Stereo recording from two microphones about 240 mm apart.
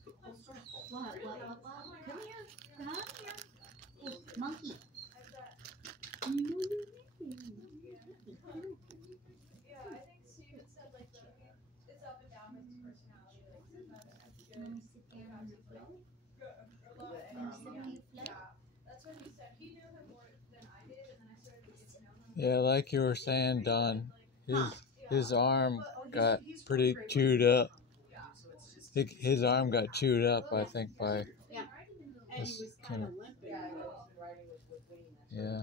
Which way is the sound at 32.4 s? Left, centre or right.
Left.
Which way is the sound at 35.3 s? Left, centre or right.
Left.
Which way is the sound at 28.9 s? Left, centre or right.
Left.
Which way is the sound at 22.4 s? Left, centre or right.
Left.